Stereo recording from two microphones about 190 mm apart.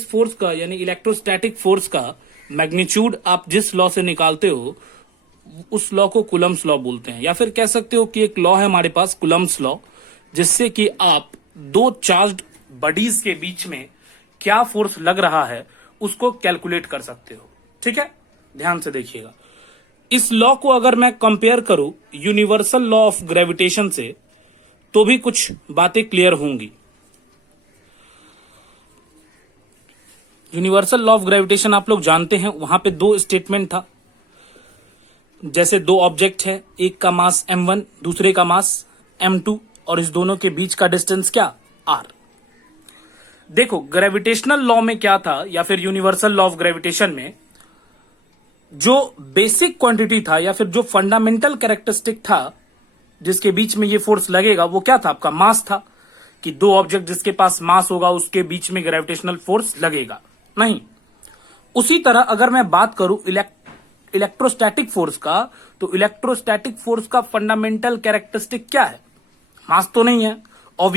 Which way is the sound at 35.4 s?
30° right (ahead or behind).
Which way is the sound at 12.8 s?
20° right (ahead or behind).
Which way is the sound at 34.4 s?
35° right (ahead or behind).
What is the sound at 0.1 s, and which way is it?
Speech, 55° right (ahead or behind).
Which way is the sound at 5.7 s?
50° right (ahead or behind).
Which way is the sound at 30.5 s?
30° right (ahead or behind).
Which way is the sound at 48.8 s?
25° right (ahead or behind).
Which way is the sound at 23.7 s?
40° right (ahead or behind).